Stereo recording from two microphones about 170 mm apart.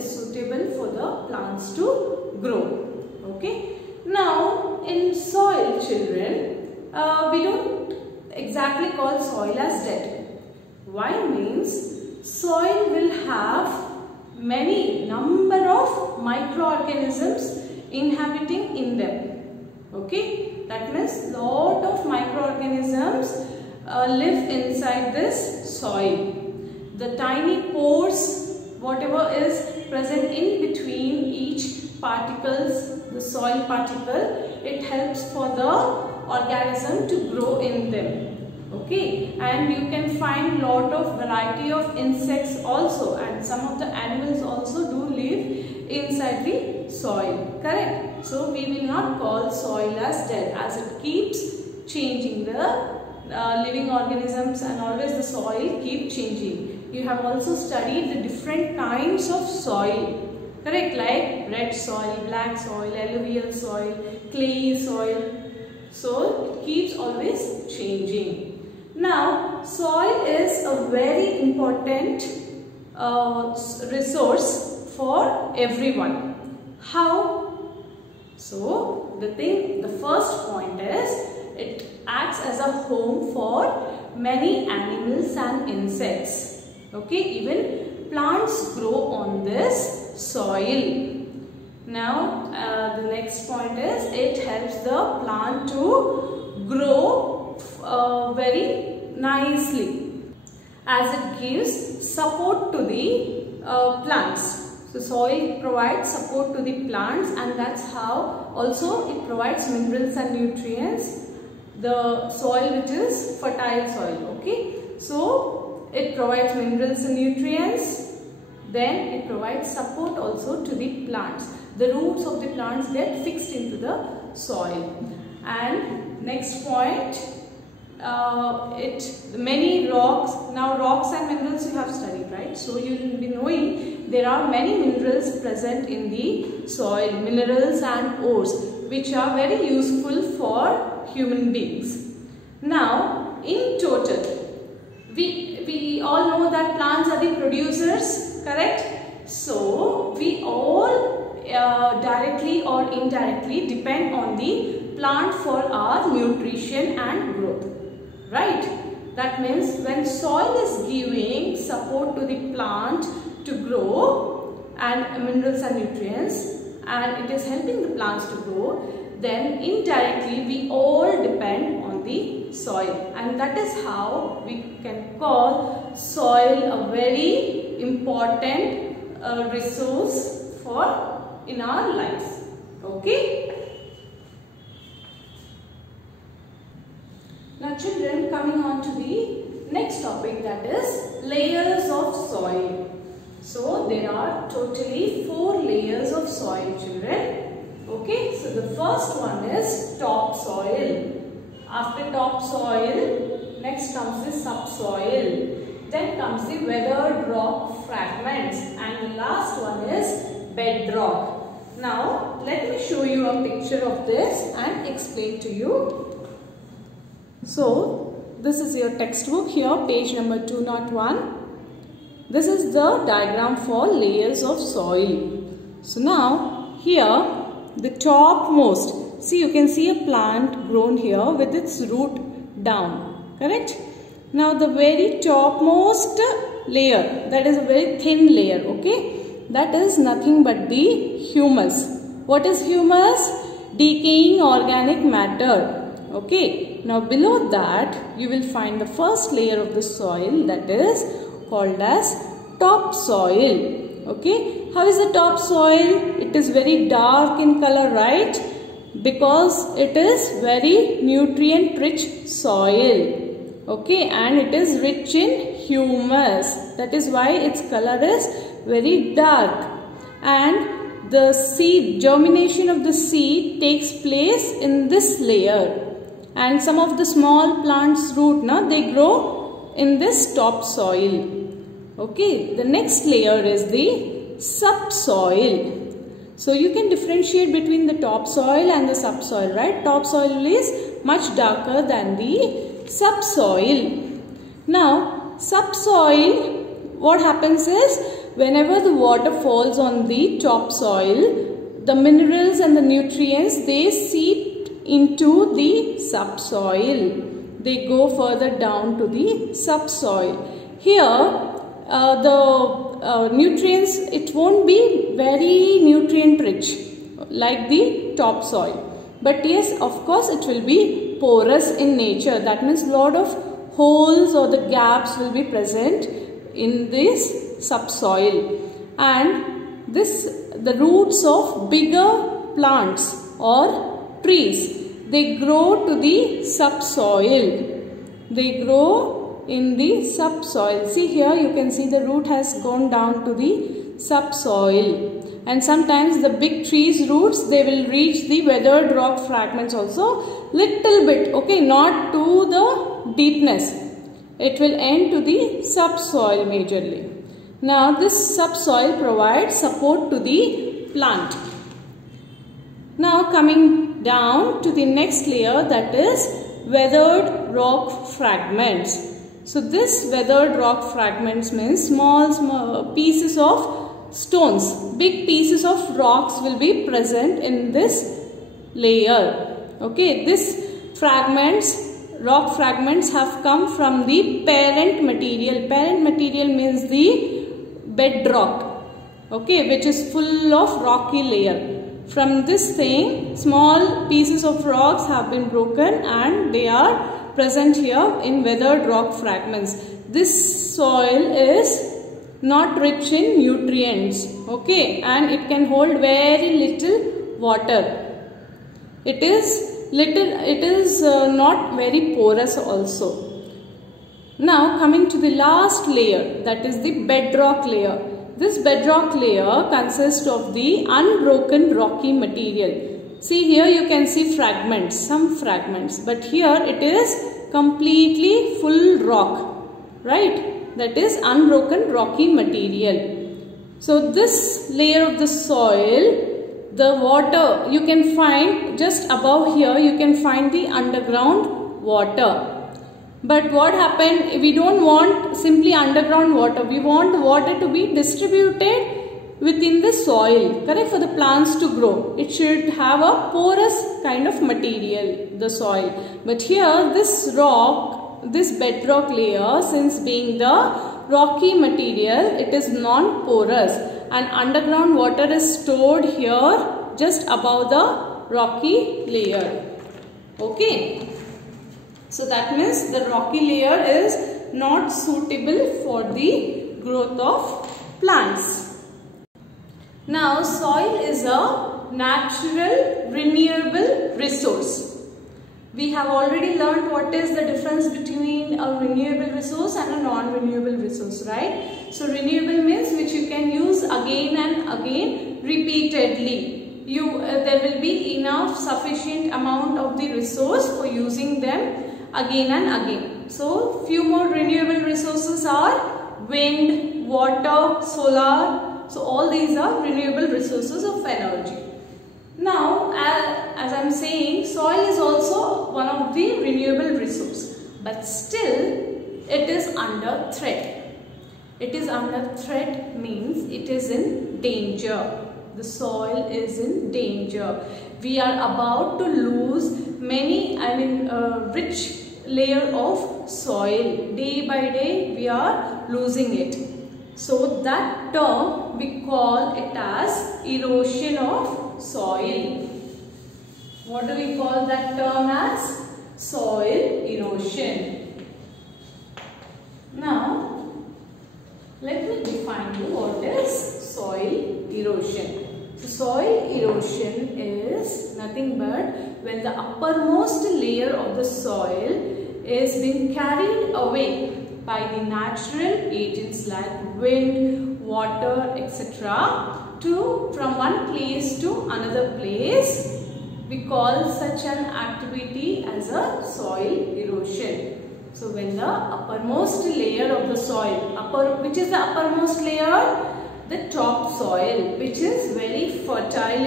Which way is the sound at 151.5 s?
5° left (ahead or behind).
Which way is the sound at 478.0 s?
15° left (ahead or behind).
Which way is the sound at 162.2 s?
5° left (ahead or behind).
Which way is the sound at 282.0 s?
30° left (ahead or behind).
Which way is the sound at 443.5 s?
30° left (ahead or behind).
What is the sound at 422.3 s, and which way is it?
A woman's voice, 30° left (ahead or behind).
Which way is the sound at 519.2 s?
Centre (ahead or behind).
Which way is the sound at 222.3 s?
25° left (ahead or behind).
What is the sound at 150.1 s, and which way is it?
A woman's voice, 5° left (ahead or behind).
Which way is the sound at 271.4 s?
30° left (ahead or behind).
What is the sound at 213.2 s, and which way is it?
A woman's voice, 15° left (ahead or behind).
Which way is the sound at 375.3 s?
30° left (ahead or behind).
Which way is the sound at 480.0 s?
Centre (ahead or behind).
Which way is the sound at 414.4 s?
30° left (ahead or behind).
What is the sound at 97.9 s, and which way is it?
A woman's voice, 5° left (ahead or behind).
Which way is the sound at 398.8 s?
30° left (ahead or behind).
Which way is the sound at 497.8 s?
5° left (ahead or behind).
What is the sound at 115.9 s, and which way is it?
A woman's voice, 10° left (ahead or behind).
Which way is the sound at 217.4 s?
15° left (ahead or behind).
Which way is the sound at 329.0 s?
30° left (ahead or behind).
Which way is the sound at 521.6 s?
Centre (ahead or behind).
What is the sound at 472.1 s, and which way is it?
A woman's voice, 40° left (ahead or behind).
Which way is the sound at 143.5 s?
Centre (ahead or behind).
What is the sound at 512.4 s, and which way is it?
A woman's voice, 5° left (ahead or behind).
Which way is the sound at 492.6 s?
10° left (ahead or behind).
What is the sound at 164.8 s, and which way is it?
A woman's voice, 5° left (ahead or behind).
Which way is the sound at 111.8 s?
10° left (ahead or behind).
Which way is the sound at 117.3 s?
10° left (ahead or behind).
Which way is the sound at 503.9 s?
5° left (ahead or behind).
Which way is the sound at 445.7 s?
30° left (ahead or behind).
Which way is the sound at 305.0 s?
30° left (ahead or behind).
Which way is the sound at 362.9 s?
35° left (ahead or behind).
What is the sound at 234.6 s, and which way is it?
A woman's voice, 35° left (ahead or behind).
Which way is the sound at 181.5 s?
10° left (ahead or behind).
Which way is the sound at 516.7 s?
5° left (ahead or behind).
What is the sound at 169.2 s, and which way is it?
A woman's voice, 5° left (ahead or behind).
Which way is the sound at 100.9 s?
10° left (ahead or behind).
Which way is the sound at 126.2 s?
10° left (ahead or behind).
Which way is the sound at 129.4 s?
Centre (ahead or behind).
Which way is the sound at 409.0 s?
35° left (ahead or behind).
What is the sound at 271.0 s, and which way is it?
Music, 30° left (ahead or behind).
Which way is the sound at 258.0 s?
30° left (ahead or behind).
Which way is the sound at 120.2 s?
10° left (ahead or behind).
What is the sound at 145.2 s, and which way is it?
A woman's voice, 5° left (ahead or behind).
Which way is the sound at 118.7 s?
10° left (ahead or behind).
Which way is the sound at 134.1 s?
5° left (ahead or behind).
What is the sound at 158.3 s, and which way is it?
A woman's voice, 10° left (ahead or behind).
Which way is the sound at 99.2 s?
10° left (ahead or behind).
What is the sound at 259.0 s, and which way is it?
A woman's voice, 30° left (ahead or behind).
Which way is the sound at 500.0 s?
Centre (ahead or behind).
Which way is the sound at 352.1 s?
25° left (ahead or behind).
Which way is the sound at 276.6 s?
30° left (ahead or behind).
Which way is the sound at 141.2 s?
5° left (ahead or behind).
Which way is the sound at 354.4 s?
30° left (ahead or behind).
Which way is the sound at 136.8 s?
5° left (ahead or behind).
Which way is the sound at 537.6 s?
10° left (ahead or behind).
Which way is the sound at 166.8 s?
5° left (ahead or behind).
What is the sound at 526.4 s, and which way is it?
A woman's voice, 5° left (ahead or behind).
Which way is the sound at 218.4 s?
25° left (ahead or behind).